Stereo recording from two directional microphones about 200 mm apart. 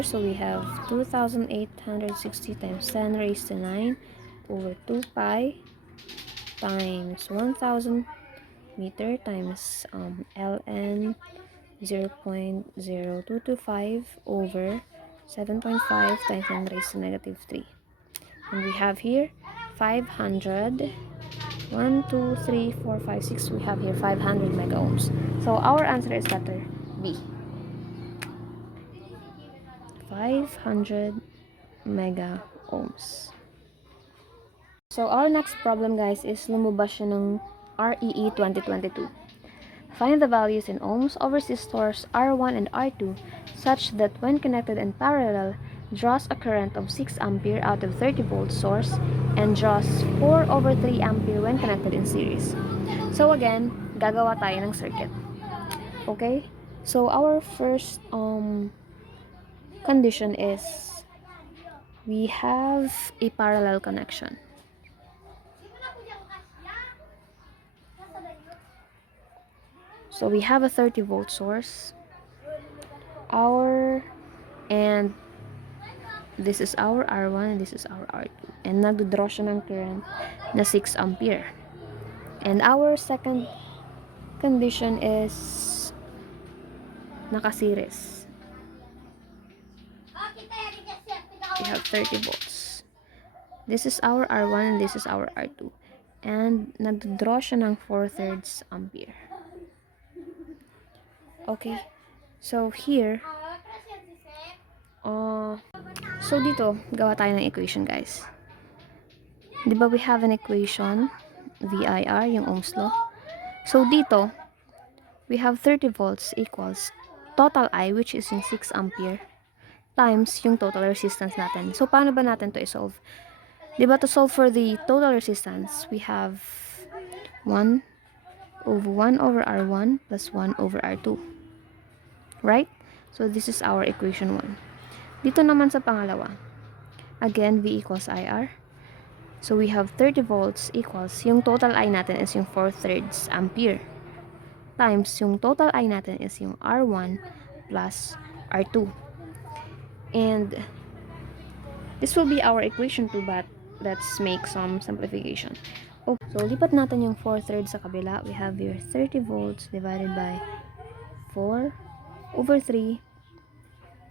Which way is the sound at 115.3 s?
60° right (ahead or behind).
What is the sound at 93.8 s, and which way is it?
Speech, 65° right (ahead or behind).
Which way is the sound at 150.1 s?
40° right (ahead or behind).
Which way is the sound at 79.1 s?
35° right (ahead or behind).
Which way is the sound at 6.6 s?
35° right (ahead or behind).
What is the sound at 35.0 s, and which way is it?
A woman's voice, 20° right (ahead or behind).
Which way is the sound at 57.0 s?
25° right (ahead or behind).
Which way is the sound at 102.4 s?
45° right (ahead or behind).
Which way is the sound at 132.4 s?
60° right (ahead or behind).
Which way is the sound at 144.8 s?
60° right (ahead or behind).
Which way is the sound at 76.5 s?
65° right (ahead or behind).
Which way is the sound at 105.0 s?
40° right (ahead or behind).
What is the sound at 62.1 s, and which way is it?
A woman's voice, 30° right (ahead or behind).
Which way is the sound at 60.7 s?
30° right (ahead or behind).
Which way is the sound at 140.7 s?
55° right (ahead or behind).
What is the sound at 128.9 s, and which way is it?
Speech, 65° right (ahead or behind).